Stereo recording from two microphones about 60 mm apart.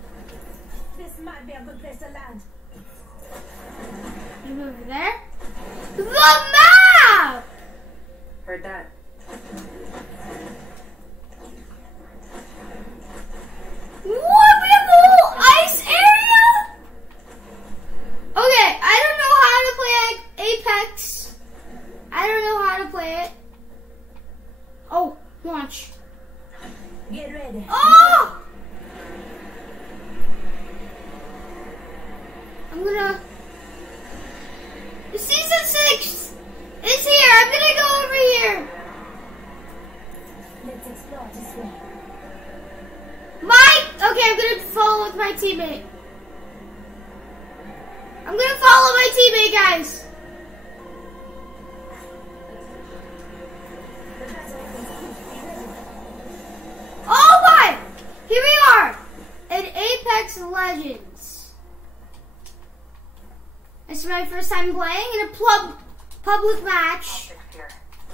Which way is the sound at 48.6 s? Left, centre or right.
Right.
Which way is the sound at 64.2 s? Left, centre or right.
Centre.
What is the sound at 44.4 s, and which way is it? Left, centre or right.
A child's voice, centre.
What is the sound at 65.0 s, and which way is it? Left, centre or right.
A child's voice, centre.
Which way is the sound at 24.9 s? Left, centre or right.
Centre.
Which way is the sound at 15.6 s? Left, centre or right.
Right.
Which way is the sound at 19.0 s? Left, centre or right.
Centre.